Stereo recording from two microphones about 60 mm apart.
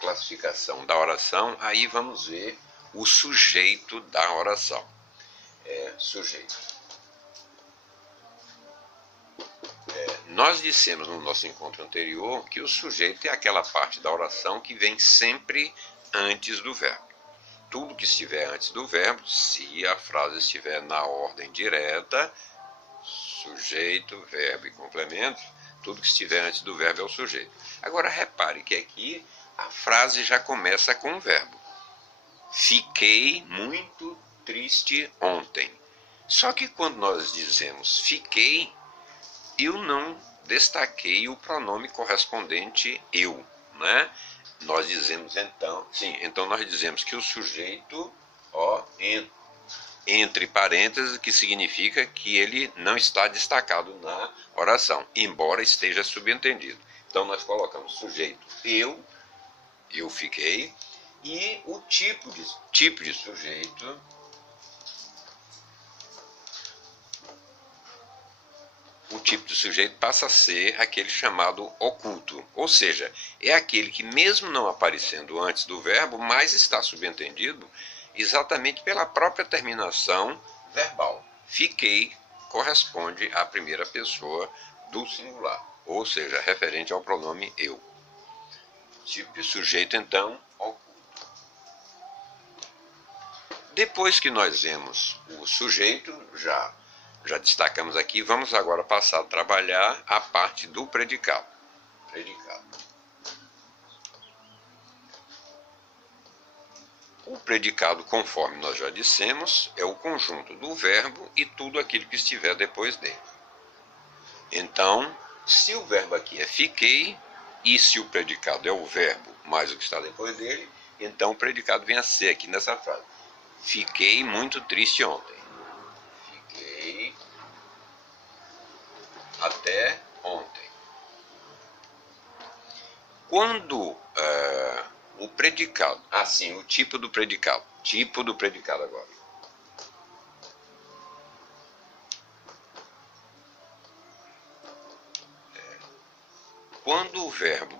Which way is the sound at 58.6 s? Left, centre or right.
Right.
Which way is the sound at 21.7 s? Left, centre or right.
Centre.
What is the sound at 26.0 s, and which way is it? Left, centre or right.
Speech, right.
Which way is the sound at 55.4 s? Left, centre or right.
Centre.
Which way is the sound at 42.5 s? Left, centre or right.
Right.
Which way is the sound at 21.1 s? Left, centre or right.
Right.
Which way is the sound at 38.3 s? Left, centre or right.
Centre.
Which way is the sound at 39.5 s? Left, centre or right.
Right.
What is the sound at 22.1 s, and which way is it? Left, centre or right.
Speech, right.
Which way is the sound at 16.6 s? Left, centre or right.
Centre.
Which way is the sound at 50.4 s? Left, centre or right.
Centre.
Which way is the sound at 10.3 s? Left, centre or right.
Right.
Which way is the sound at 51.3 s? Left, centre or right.
Right.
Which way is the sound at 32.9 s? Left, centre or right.
Centre.